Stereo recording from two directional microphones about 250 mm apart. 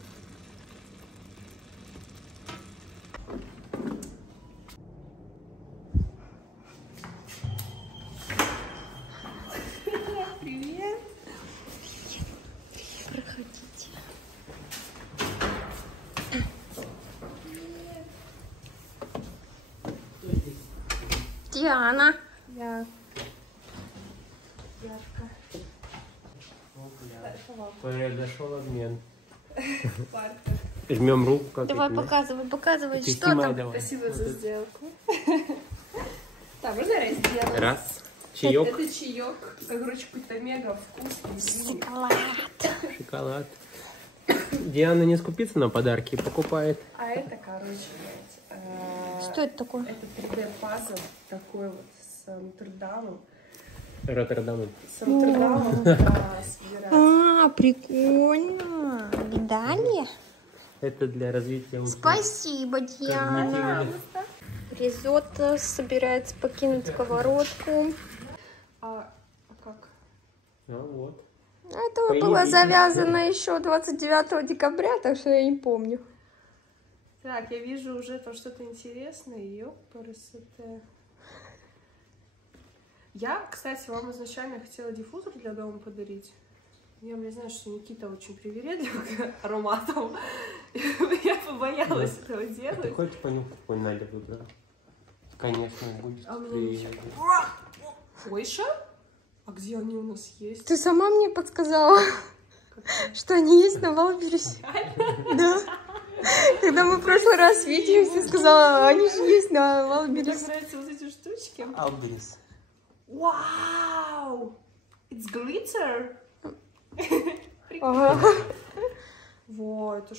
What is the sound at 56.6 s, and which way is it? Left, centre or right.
A woman's voice, right.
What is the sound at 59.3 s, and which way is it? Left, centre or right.
Speech, centre.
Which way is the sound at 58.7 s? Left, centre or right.
Centre.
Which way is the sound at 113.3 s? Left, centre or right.
Right.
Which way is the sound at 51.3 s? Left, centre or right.
Right.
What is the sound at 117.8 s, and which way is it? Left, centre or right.
A woman's voice, centre.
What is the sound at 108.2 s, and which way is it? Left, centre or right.
A woman's voice, centre.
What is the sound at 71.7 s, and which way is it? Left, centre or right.
A child's voice, centre.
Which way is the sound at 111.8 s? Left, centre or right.
Centre.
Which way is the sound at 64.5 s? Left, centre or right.
Centre.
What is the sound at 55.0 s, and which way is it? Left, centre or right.
Cough, right.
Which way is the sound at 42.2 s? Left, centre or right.
Right.